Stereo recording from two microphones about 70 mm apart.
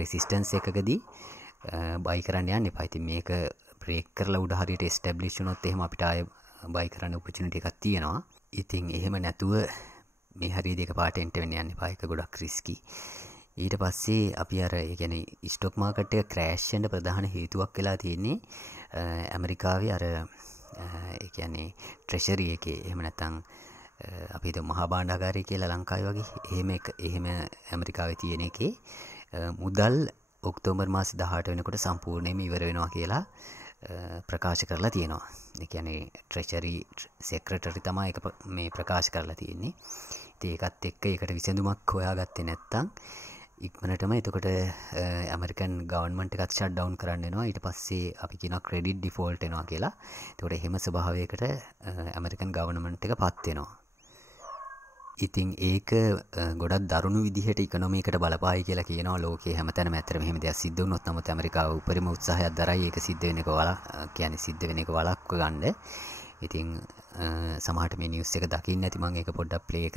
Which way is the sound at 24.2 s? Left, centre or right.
Right.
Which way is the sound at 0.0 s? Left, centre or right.
Right.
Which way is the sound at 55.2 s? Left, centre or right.
Right.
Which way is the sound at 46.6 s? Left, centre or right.
Right.